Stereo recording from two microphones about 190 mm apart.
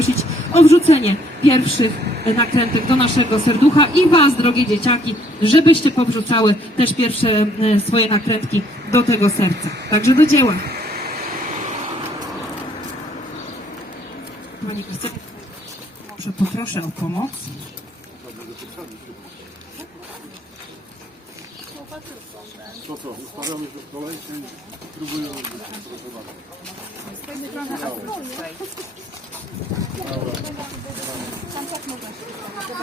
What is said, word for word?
Odrzucenie pierwszych nakrętek do naszego serducha i was, drogie dzieciaki, żebyście powrzucały też pierwsze swoje nakrętki do tego serca. Także do dzieła. Pani Krystyna, może poproszę o pomoc. To co, ustawiamy się w kolejce i próbujemy, proszę bardzo. Tam tak można się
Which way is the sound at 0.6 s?
35° left (ahead or behind).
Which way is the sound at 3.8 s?
30° left (ahead or behind).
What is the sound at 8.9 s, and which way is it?
Speech, 15° left (ahead or behind).